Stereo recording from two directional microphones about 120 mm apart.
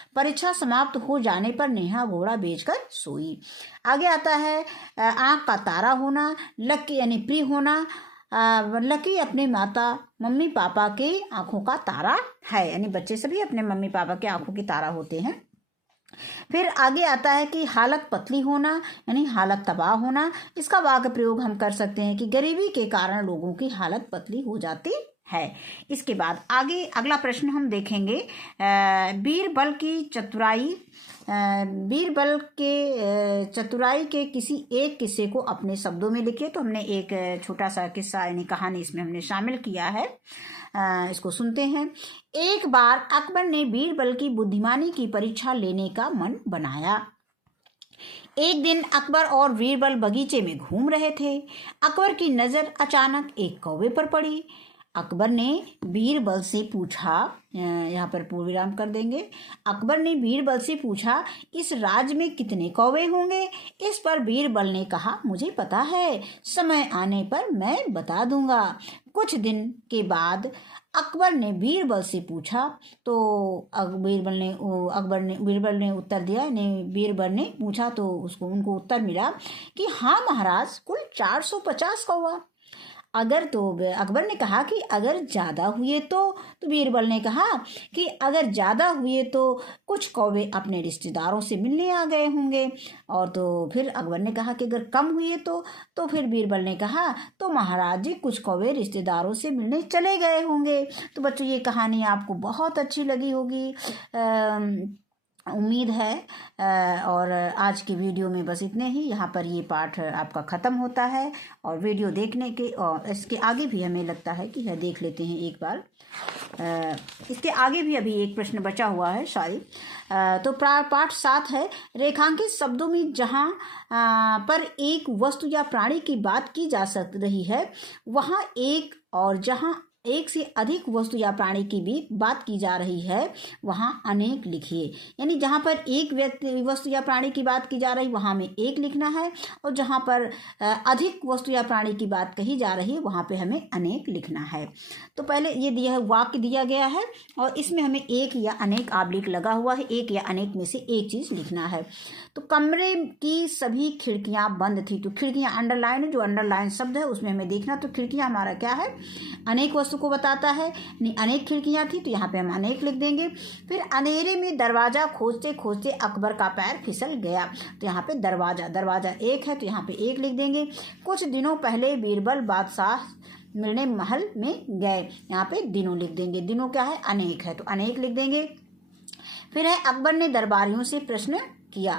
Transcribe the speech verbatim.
परीक्षा समाप्त हो जाने पर नेहा घोड़ा बेचकर सोई। आगे आता है आँख का तारा होना, लकी यानी प्रिय होना। लकी अपने माता मम्मी पापा के आँखों का तारा है, यानी बच्चे सभी अपने मम्मी पापा के आँखों की तारा होते हैं। फिर आगे आता है कि हालत पतली होना, यानी हालत तबाह होना। इसका वाक्य प्रयोग हम कर सकते हैं कि गरीबी के कारण लोगों की हालत पतली हो जाती है। इसके बाद आगे अगला प्रश्न हम देखेंगे, बीरबल की चतुराई बीरबल के चतुराई के किसी एक किस्से को अपने शब्दों में लिखिए। तो हमने एक छोटा सा किस्सा यानी कहानी इसमें हमने शामिल किया है, इसको सुनते हैं। एक बार अकबर ने बीरबल की बुद्धिमानी की परीक्षा लेने का मन बनाया। एक दिन अकबर और बीरबल बगीचे में घूम रहे थे। अकबर की नजर अचानक एक कौवे पर पड़ी। अकबर ने बीरबल से पूछा, यहाँ पर पूर्ण विराम कर देंगे। अकबर ने बीरबल से पूछा, इस राज्य में कितने कौवे होंगे? इस पर बीरबल ने कहा, मुझे पता है, समय आने पर मैं बता दूंगा। कुछ दिन के बाद अकबर ने बीरबल से पूछा, तो बीरबल ने अकबर ने बीरबल ने उत्तर दिया, ने बीरबल ने पूछा तो उसको उनको उत्तर मिला कि हाँ महाराज, कुल चार सौ पचास कौवा। अगर तो अकबर ने कहा कि अगर ज़्यादा हुए तो तो बीरबल ने कहा कि अगर ज़्यादा हुए तो कुछ कौवे अपने रिश्तेदारों से मिलने आ गए होंगे। और तो फिर अकबर ने कहा कि अगर कम हुए तो तो फिर बीरबल ने कहा तो महाराज जी कुछ कौवे रिश्तेदारों से मिलने चले गए होंगे। तो बच्चों ये कहानी आपको बहुत अच्छी लगी होगी, उम्मीद है। और आज की वीडियो में बस इतने ही। यहाँ पर ये पाठ आपका ख़त्म होता है और वीडियो देखने के और इसके आगे भी हमें लगता है कि यह देख लेते हैं एक बार। इसके आगे भी अभी एक प्रश्न बचा हुआ है शायद। तो पाठ सात है, रेखांकित शब्दों में जहाँ पर एक वस्तु या प्राणी की बात की जा सक रही है वहाँ एक और जहाँ एक से अधिक वस्तु या प्राणी की भी बात की जा रही है वहाँ अनेक लिखिए। यानी जहाँ पर एक व्यक्ति वस्तु या प्राणी की बात की जा रही है वहाँ में एक लिखना है, और जहाँ पर अधिक वस्तु या प्राणी की बात कही जा रही है वहाँ पे हमें अनेक लिखना है। तो पहले ये दिया है, वाक्य दिया गया है और इसमें हमें एक या अनेक आबलिक लगा हुआ है, एक या अनेक में से एक चीज़ लिखना है। तो कमरे की सभी खिड़कियाँ बंद थी। तो खिड़कियाँ अंडरलाइन है, जो अंडरलाइन शब्द है उसमें हमें देखना। तो खिड़कियाँ हमारा क्या है, अनेक वस्तु को बताता है, नहीं अनेक खिड़कियां थी, तो यहाँ पे हम अनेक लिख देंगे। फिर अंधेरे में दरवाजा खोजते खोजते अकबर का पैर फिसल गया। तो यहाँ पे दरवाजा दरवाजा एक है, तो यहाँ पे एक लिख देंगे। कुछ दिनों पहले बीरबल बादशाह मिलने महल में गए, यहाँ पे दिनों लिख देंगे। दिनों क्या है, अनेक है, तो अनेक लिख देंगे। फिर है अकबर ने दरबारियों से प्रश्न किया।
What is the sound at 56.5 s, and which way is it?
Speech, 35° right (ahead or behind).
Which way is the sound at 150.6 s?
35° right (ahead or behind).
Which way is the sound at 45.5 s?
40° right (ahead or behind).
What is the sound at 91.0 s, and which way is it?
Speech, 45° right (ahead or behind).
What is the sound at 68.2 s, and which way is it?
Speech, 50° right (ahead or behind).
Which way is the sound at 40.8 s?
30° right (ahead or behind).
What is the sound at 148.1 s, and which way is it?
Speech, 35° right (ahead or behind).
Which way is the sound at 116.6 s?
25° right (ahead or behind).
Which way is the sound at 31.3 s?
35° right (ahead or behind).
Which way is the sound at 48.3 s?
50° right (ahead or behind).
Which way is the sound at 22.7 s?
35° right (ahead or behind).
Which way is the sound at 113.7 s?
30° right (ahead or behind).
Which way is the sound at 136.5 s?
45° right (ahead or behind).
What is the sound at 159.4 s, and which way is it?
A woman's voice, 40° right (ahead or behind).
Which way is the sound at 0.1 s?
40° right (ahead or behind).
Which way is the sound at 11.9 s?
20° right (ahead or behind).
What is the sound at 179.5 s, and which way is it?
A woman's voice, 35° right (ahead or behind).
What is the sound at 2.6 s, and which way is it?
Speech, 30° right (ahead or behind).